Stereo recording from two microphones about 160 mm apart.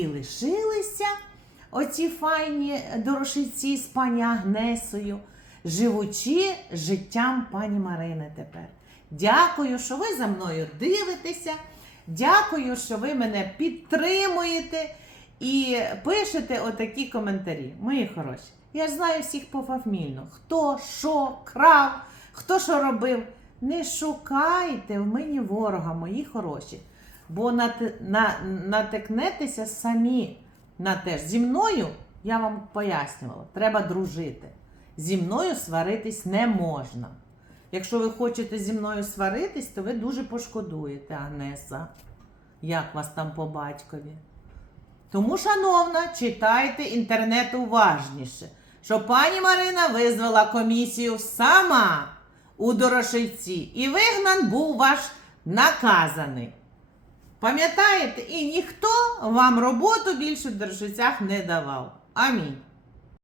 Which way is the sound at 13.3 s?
15° right (ahead or behind).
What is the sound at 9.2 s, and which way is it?
A woman's voice, 15° right (ahead or behind).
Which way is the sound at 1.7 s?
15° right (ahead or behind).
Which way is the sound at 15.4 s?
15° right (ahead or behind).